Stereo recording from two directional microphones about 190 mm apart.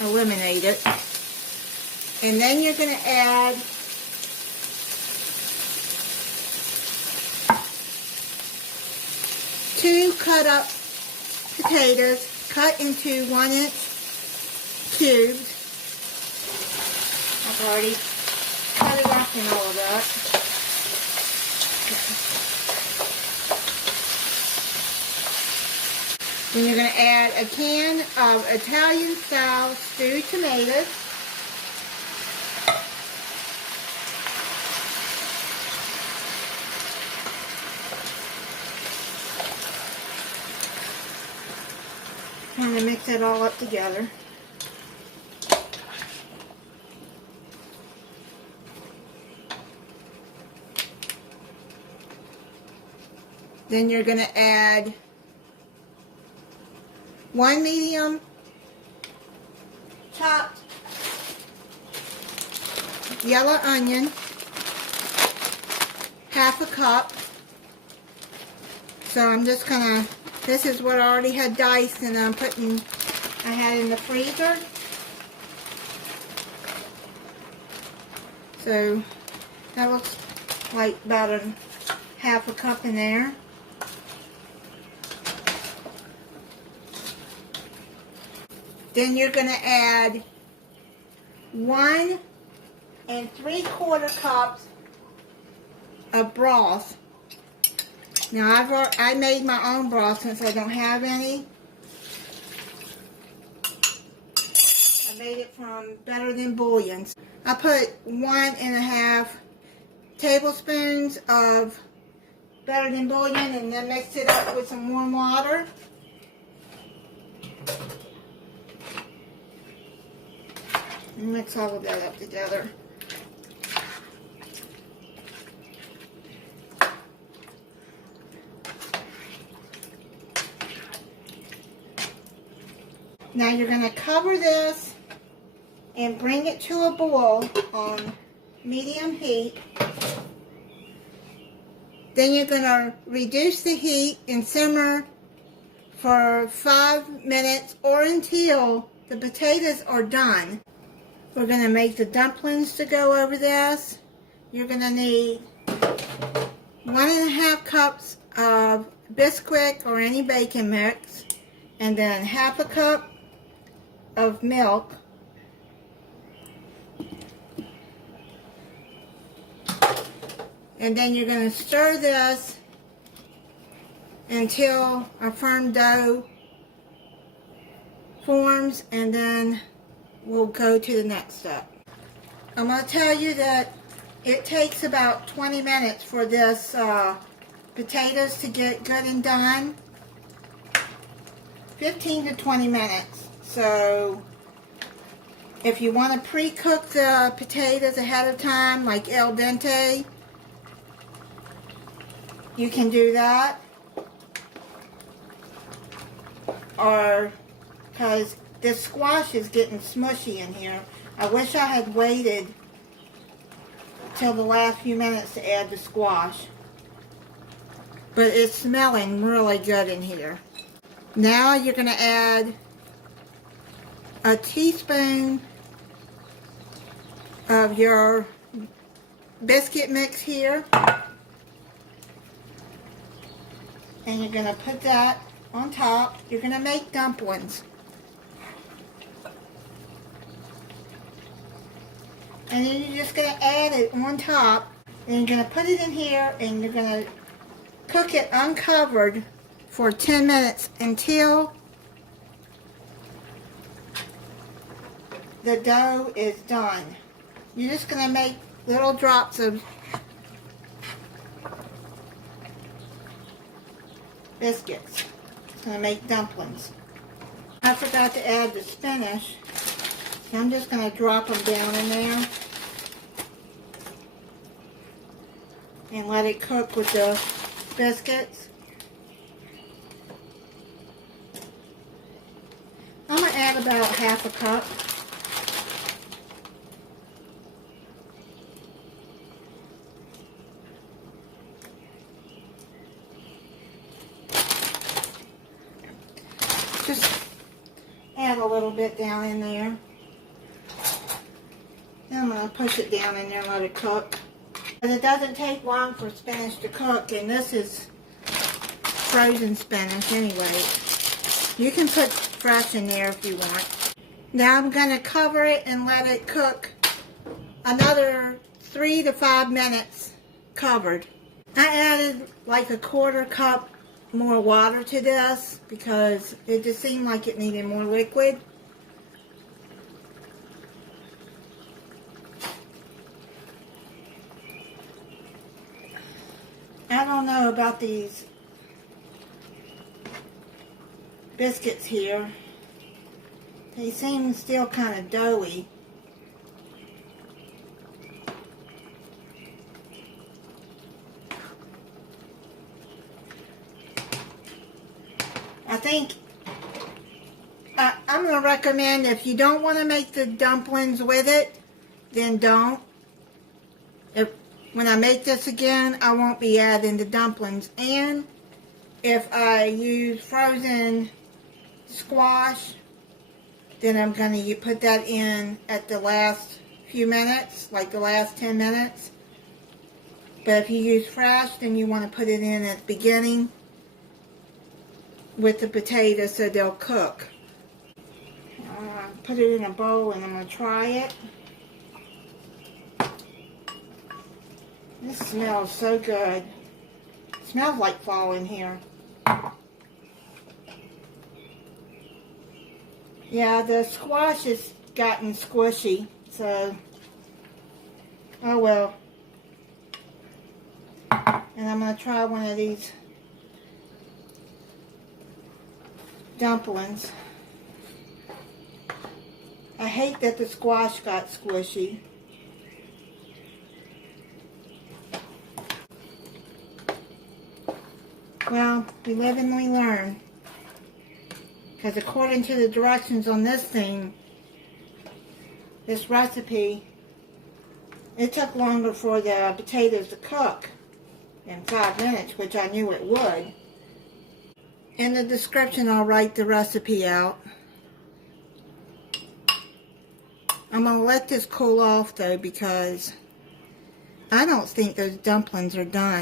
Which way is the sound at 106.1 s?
50° left (ahead or behind).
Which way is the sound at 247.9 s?
45° left (ahead or behind).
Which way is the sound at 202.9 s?
45° left (ahead or behind).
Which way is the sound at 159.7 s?
55° left (ahead or behind).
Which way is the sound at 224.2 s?
55° left (ahead or behind).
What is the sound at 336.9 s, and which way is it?
Speech, 40° left (ahead or behind).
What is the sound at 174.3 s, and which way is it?
Speech, 50° left (ahead or behind).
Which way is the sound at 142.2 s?
55° left (ahead or behind).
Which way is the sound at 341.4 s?
40° left (ahead or behind).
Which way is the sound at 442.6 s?
40° left (ahead or behind).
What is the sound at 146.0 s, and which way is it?
A woman's voice, 55° left (ahead or behind).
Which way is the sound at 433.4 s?
55° left (ahead or behind).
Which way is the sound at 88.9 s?
50° left (ahead or behind).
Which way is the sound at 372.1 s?
55° left (ahead or behind).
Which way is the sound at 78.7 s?
50° left (ahead or behind).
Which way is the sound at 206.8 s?
45° left (ahead or behind).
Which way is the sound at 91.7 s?
50° left (ahead or behind).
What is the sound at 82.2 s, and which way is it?
Speech, 45° left (ahead or behind).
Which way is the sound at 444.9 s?
50° left (ahead or behind).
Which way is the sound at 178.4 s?
55° left (ahead or behind).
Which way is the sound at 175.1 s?
55° left (ahead or behind).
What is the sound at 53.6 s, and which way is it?
Speech, 50° left (ahead or behind).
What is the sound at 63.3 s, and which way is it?
A woman's voice, 55° left (ahead or behind).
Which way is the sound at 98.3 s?
55° left (ahead or behind).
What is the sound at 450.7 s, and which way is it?
A woman's voice, 55° left (ahead or behind).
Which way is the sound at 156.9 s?
55° left (ahead or behind).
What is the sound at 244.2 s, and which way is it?
Speech, 50° left (ahead or behind).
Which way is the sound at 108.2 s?
55° left (ahead or behind).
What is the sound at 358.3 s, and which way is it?
Speech, 55° left (ahead or behind).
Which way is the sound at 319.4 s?
55° left (ahead or behind).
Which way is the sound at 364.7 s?
55° left (ahead or behind).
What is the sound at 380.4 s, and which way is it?
Speech, 50° left (ahead or behind).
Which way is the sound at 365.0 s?
55° left (ahead or behind).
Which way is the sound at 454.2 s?
50° left (ahead or behind).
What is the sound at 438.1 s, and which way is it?
A woman's voice, 35° left (ahead or behind).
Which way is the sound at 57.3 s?
50° left (ahead or behind).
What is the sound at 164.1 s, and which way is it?
Speech, 45° left (ahead or behind).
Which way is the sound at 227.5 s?
55° left (ahead or behind).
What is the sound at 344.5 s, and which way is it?
Speech, 40° left (ahead or behind).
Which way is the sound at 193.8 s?
35° left (ahead or behind).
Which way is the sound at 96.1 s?
55° left (ahead or behind).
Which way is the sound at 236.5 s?
45° left (ahead or behind).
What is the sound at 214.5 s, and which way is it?
Speech, 40° left (ahead or behind).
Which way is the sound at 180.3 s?
55° left (ahead or behind).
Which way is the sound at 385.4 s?
55° left (ahead or behind).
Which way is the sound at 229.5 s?
55° left (ahead or behind).